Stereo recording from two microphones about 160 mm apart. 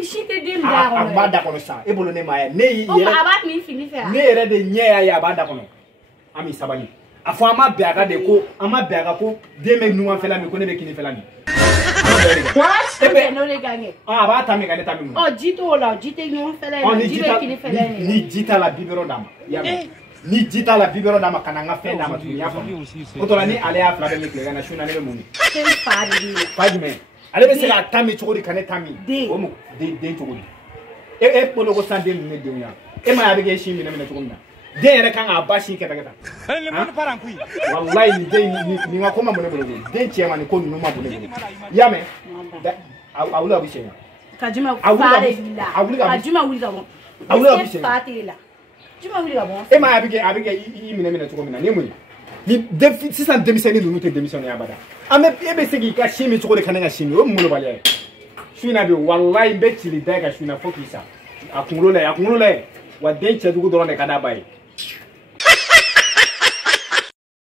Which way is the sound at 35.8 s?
Centre (ahead or behind).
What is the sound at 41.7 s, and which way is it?
A man's voice, 20° right (ahead or behind).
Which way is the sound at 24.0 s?
Centre (ahead or behind).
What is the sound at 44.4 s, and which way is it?
A man's voice, 10° right (ahead or behind).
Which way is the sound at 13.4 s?
10° right (ahead or behind).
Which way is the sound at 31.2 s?
15° right (ahead or behind).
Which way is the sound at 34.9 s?
25° right (ahead or behind).